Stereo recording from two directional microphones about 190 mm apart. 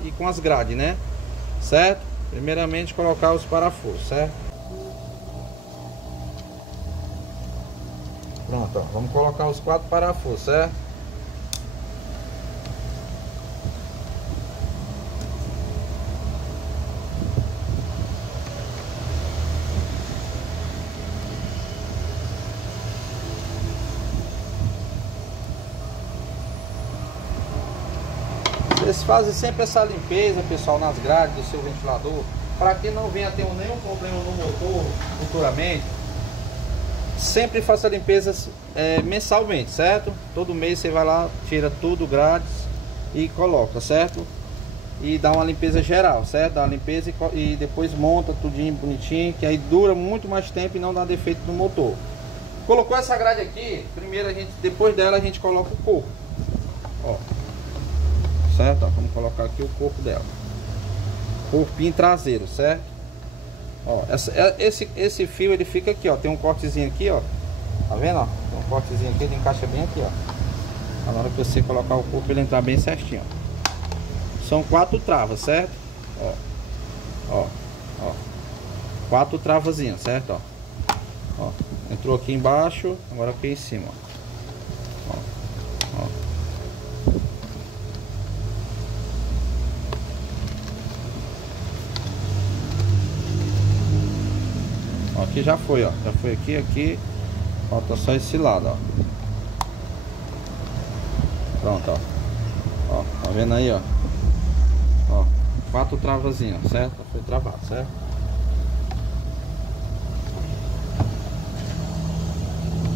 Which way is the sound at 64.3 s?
55° right (ahead or behind).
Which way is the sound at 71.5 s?
40° right (ahead or behind).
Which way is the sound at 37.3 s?
55° right (ahead or behind).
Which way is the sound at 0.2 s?
45° right (ahead or behind).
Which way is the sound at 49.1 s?
35° right (ahead or behind).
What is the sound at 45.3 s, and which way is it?
Speech, 40° right (ahead or behind).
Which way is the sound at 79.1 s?
45° right (ahead or behind).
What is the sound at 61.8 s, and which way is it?
Speech, 60° right (ahead or behind).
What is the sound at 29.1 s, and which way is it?
Speech, 35° right (ahead or behind).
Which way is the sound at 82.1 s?
40° right (ahead or behind).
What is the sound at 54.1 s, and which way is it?
Speech, 60° right (ahead or behind).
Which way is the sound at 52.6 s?
40° right (ahead or behind).